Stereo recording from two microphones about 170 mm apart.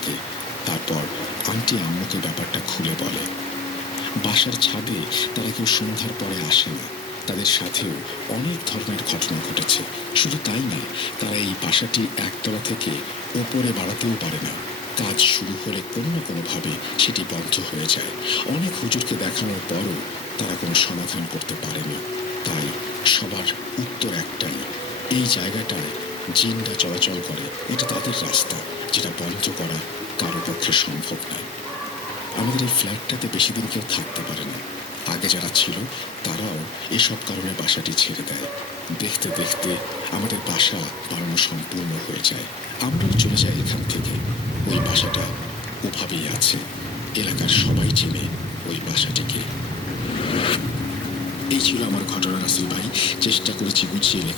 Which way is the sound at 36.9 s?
25° left (ahead or behind).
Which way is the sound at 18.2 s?
30° left (ahead or behind).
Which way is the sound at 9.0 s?
30° left (ahead or behind).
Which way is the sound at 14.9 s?
30° left (ahead or behind).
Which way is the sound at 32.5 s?
30° left (ahead or behind).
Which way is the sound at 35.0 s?
30° left (ahead or behind).